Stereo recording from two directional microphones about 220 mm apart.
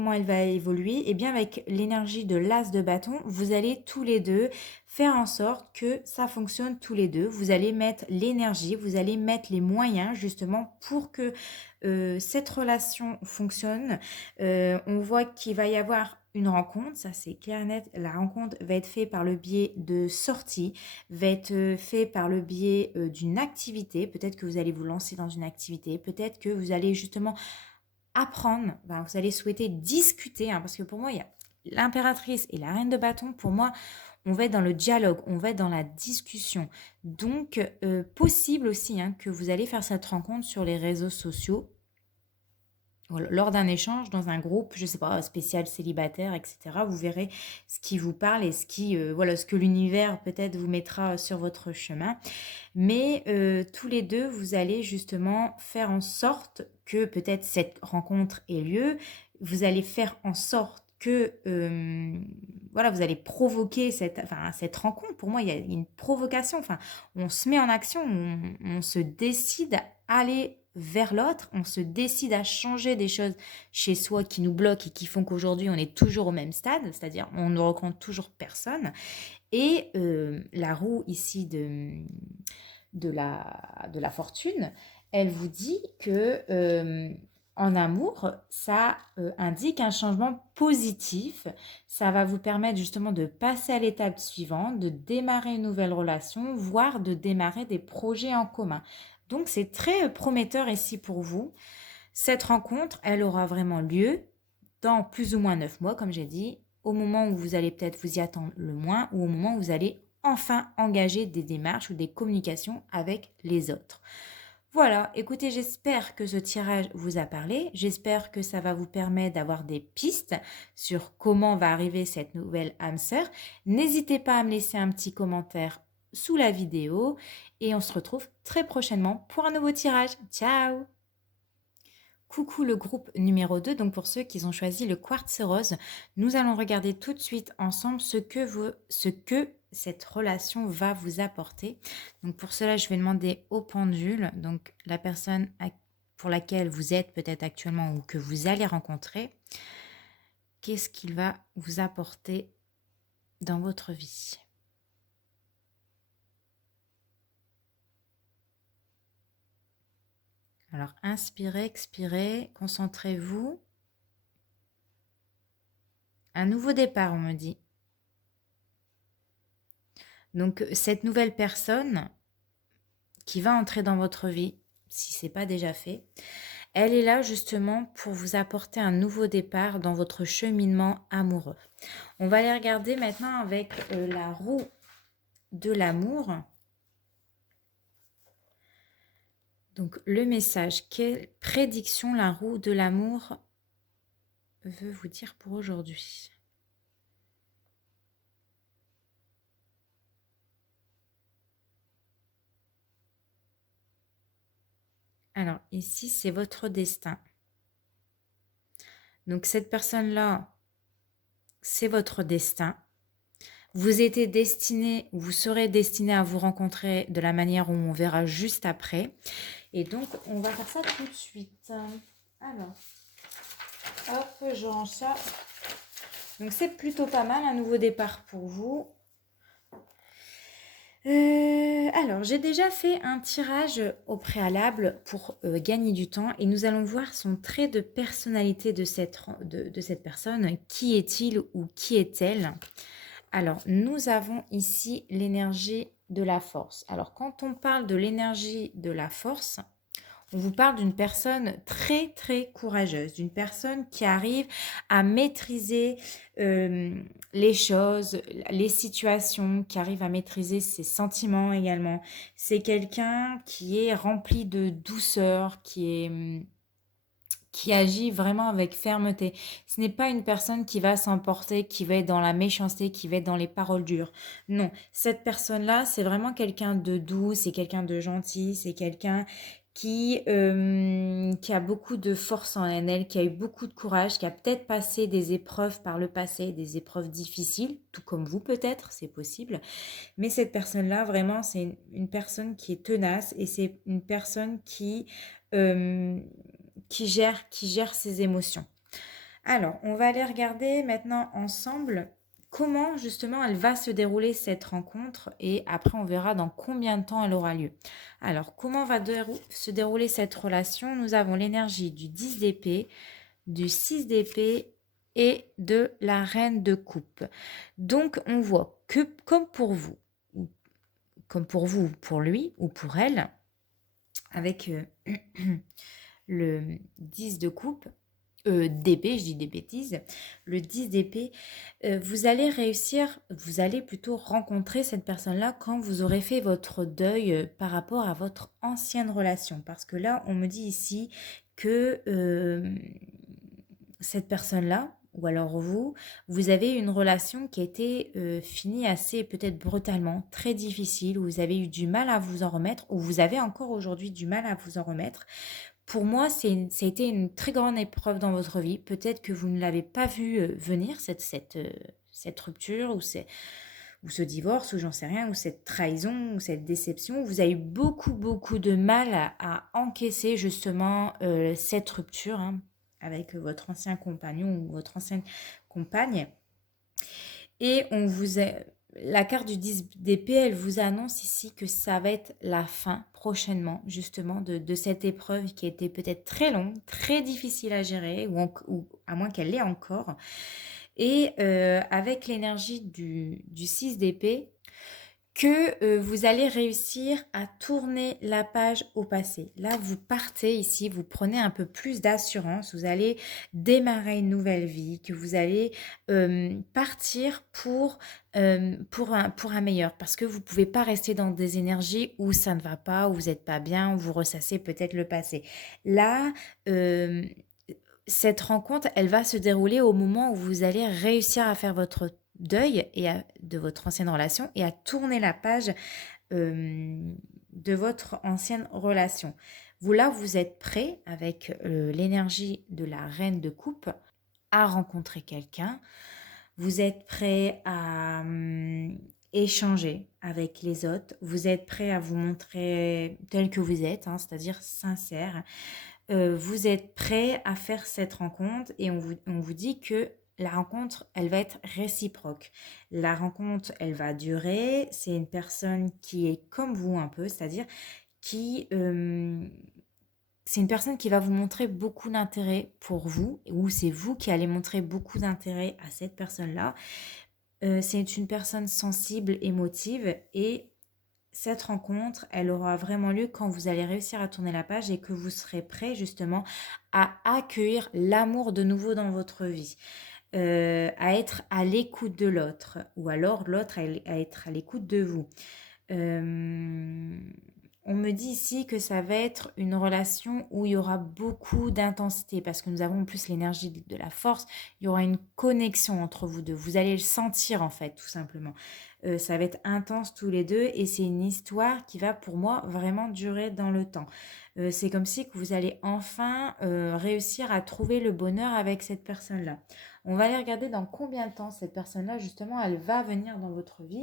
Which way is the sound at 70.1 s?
40° left (ahead or behind).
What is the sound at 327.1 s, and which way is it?
A woman's voice, 35° left (ahead or behind).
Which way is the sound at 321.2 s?
55° left (ahead or behind).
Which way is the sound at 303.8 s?
45° left (ahead or behind).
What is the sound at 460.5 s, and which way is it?
Speech, 40° left (ahead or behind).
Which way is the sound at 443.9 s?
35° left (ahead or behind).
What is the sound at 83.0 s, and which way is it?
Speech, 25° left (ahead or behind).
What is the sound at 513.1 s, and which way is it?
A woman's voice, 40° left (ahead or behind).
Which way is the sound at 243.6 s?
35° left (ahead or behind).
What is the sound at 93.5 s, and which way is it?
A woman's voice, 30° left (ahead or behind).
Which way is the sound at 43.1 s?
40° left (ahead or behind).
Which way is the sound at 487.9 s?
40° left (ahead or behind).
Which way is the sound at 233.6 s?
40° left (ahead or behind).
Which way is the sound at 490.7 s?
35° left (ahead or behind).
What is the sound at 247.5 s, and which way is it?
Speech, 45° left (ahead or behind).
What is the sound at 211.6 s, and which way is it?
A woman's voice, 50° left (ahead or behind).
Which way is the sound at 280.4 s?
30° left (ahead or behind).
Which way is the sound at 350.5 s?
35° left (ahead or behind).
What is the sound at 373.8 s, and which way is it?
Speech, 35° left (ahead or behind).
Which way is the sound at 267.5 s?
25° left (ahead or behind).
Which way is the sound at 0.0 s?
35° left (ahead or behind).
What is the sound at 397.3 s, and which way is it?
Speech, 35° left (ahead or behind).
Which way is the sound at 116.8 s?
40° left (ahead or behind).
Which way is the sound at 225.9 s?
40° left (ahead or behind).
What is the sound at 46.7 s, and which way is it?
Speech, 35° left (ahead or behind).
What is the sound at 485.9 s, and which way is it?
Mantra, 40° left (ahead or behind).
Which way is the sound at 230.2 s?
45° left (ahead or behind).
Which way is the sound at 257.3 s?
30° left (ahead or behind).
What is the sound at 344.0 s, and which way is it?
A woman's voice, 35° left (ahead or behind).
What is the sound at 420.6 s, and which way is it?
A woman's voice, 45° left (ahead or behind).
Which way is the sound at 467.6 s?
40° left (ahead or behind).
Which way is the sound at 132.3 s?
30° left (ahead or behind).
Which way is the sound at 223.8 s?
40° left (ahead or behind).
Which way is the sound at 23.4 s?
35° left (ahead or behind).